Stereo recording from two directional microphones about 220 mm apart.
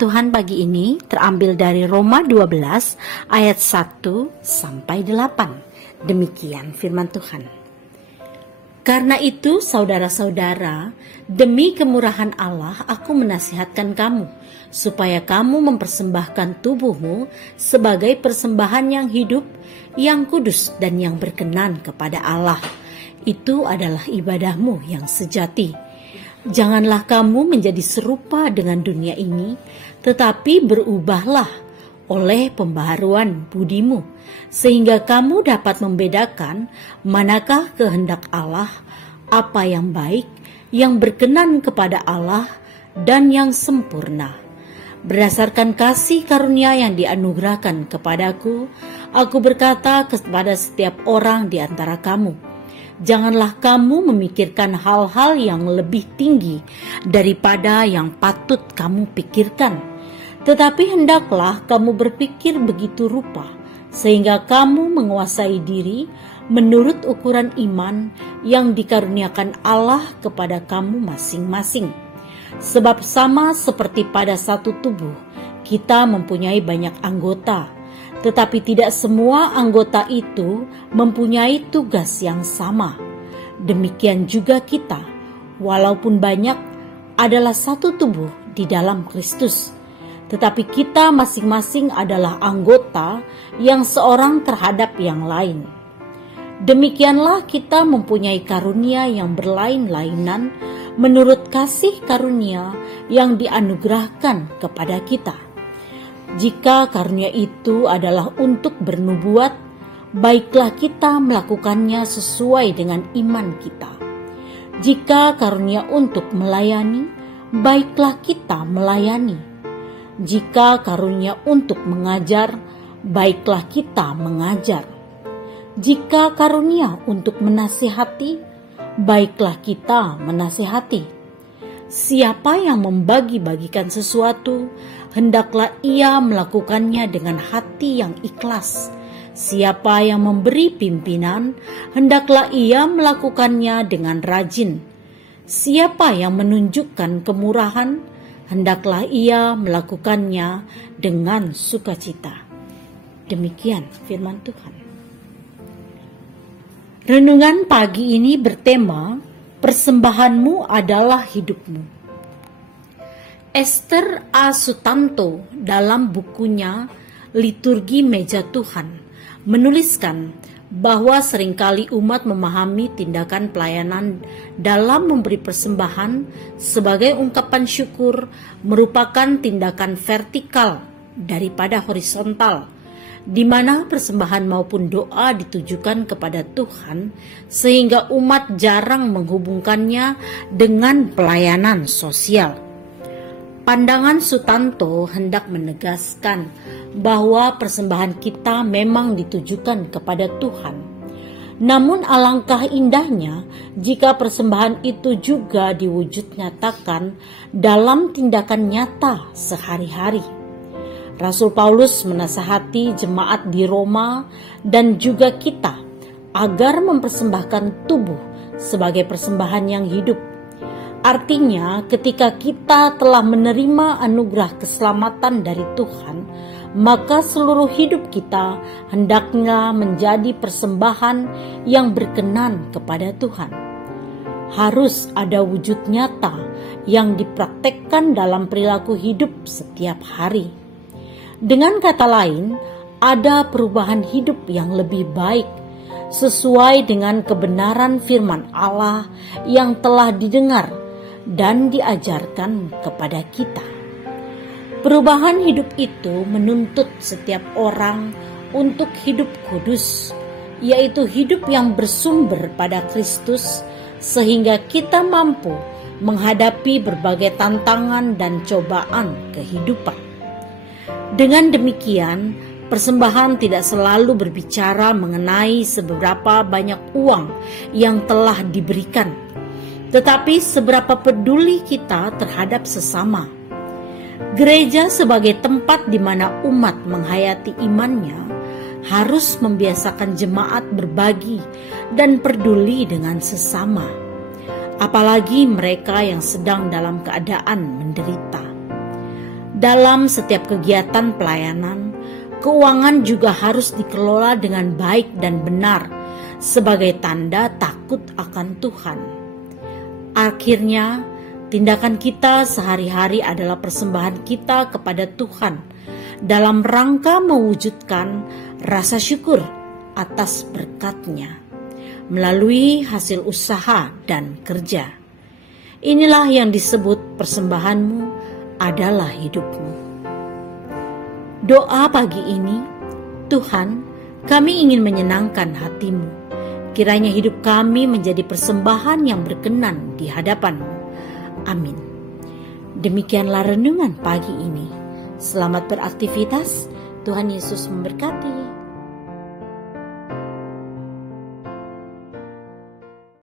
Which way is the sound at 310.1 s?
30° right (ahead or behind).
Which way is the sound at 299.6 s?
35° right (ahead or behind).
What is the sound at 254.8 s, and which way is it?
A woman's voice, 25° right (ahead or behind).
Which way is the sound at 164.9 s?
40° right (ahead or behind).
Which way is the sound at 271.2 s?
30° right (ahead or behind).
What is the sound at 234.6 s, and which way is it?
A woman's voice, 25° right (ahead or behind).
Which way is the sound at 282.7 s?
30° right (ahead or behind).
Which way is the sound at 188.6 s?
35° right (ahead or behind).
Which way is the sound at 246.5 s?
20° right (ahead or behind).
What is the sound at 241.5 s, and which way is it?
A woman's voice, 25° right (ahead or behind).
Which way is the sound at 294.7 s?
35° right (ahead or behind).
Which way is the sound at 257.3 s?
25° right (ahead or behind).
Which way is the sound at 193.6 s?
45° right (ahead or behind).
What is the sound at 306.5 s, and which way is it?
A woman's voice, 30° right (ahead or behind).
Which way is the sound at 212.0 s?
25° right (ahead or behind).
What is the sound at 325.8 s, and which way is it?
A woman's voice, 30° right (ahead or behind).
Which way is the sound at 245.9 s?
20° right (ahead or behind).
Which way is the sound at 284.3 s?
30° right (ahead or behind).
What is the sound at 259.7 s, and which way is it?
A woman's voice, 25° right (ahead or behind).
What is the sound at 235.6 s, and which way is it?
A woman's voice, 20° right (ahead or behind).